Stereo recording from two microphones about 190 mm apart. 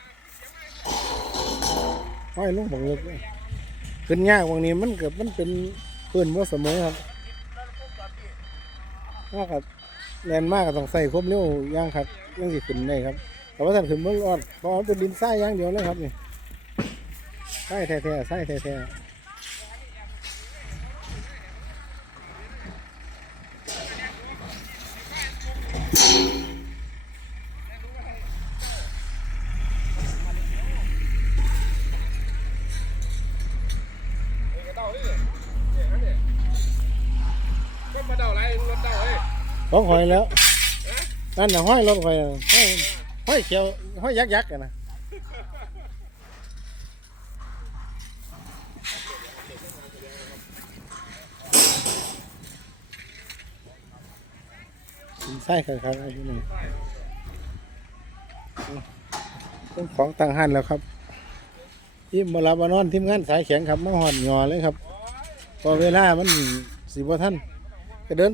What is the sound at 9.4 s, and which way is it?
Speech, 10° right (ahead or behind).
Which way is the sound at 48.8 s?
40° right (ahead or behind).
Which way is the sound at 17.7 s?
5° right (ahead or behind).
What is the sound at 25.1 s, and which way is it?
Vehicle, 60° left (ahead or behind).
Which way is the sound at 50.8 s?
60° right (ahead or behind).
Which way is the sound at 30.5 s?
45° left (ahead or behind).